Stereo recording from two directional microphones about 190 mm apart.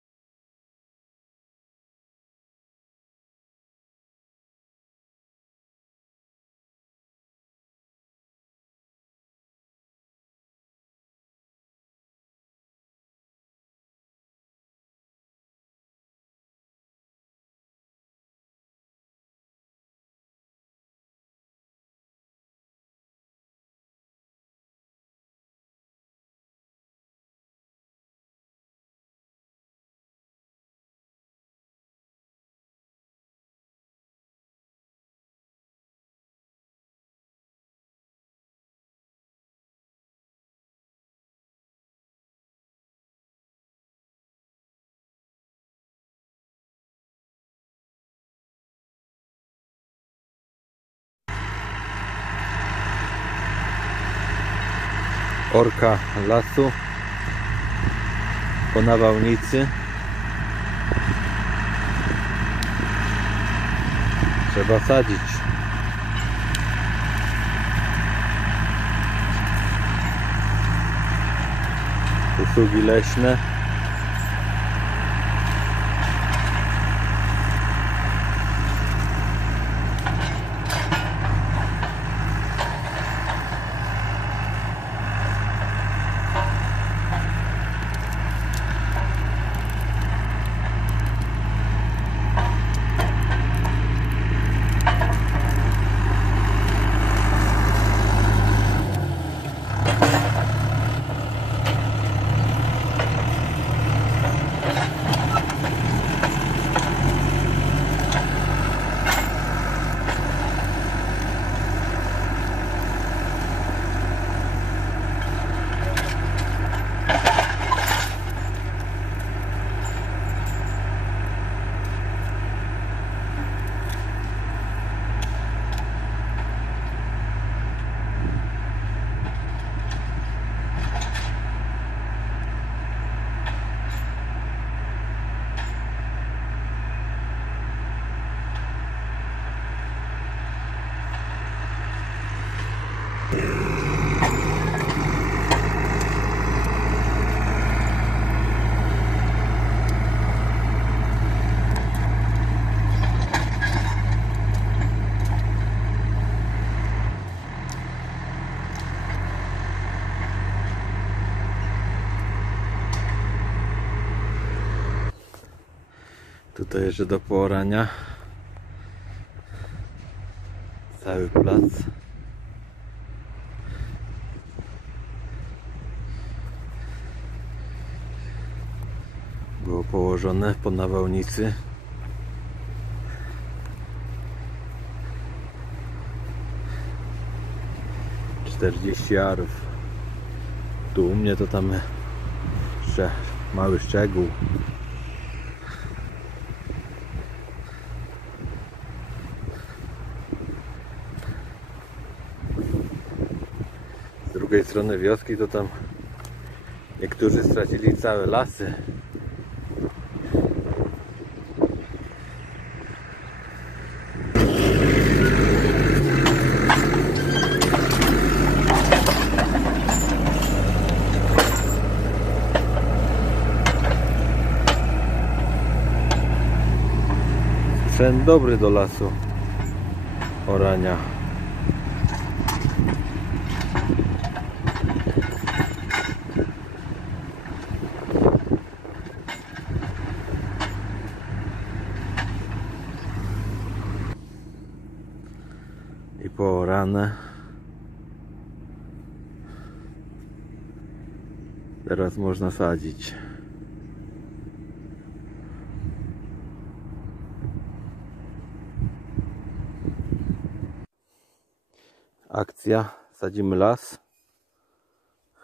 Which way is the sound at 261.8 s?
15° left (ahead or behind).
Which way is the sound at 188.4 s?
5° left (ahead or behind).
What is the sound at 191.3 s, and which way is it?
Speech, 20° left (ahead or behind).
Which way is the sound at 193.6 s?
10° left (ahead or behind).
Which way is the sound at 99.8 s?
10° right (ahead or behind).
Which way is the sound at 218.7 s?
5° left (ahead or behind).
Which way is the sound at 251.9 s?
10° left (ahead or behind).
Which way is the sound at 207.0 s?
15° left (ahead or behind).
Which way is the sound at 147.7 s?
5° right (ahead or behind).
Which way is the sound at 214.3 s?
40° left (ahead or behind).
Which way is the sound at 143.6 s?
15° right (ahead or behind).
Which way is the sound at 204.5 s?
5° left (ahead or behind).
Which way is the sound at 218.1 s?
50° left (ahead or behind).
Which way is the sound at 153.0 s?
Centre (ahead or behind).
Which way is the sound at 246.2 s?
10° left (ahead or behind).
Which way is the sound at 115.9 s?
5° left (ahead or behind).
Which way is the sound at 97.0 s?
10° left (ahead or behind).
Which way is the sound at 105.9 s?
30° left (ahead or behind).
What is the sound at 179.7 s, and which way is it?
Speech, 5° left (ahead or behind).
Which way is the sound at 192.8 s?
15° left (ahead or behind).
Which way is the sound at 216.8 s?
60° left (ahead or behind).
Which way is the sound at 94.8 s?
Centre (ahead or behind).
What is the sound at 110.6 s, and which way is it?
Vehicle, 20° left (ahead or behind).